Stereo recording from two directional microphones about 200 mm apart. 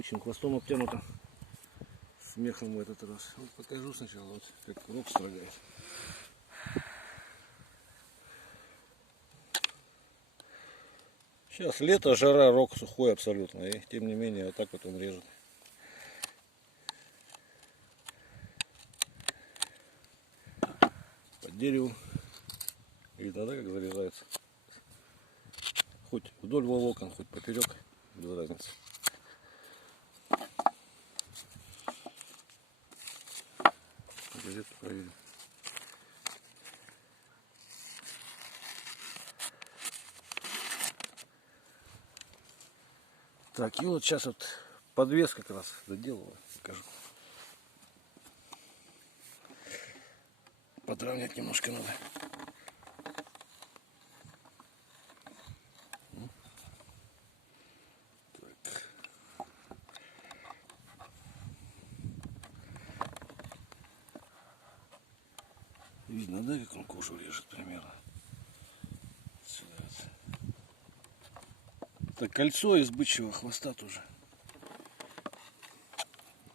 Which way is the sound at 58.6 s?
35° left (ahead or behind).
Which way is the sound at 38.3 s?
10° left (ahead or behind).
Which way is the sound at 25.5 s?
25° left (ahead or behind).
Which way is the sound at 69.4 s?
35° left (ahead or behind).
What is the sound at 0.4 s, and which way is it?
Speech, 5° left (ahead or behind).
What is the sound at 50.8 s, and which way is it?
Speech, 40° left (ahead or behind).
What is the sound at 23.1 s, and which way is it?
Speech, 35° left (ahead or behind).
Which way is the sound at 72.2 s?
40° left (ahead or behind).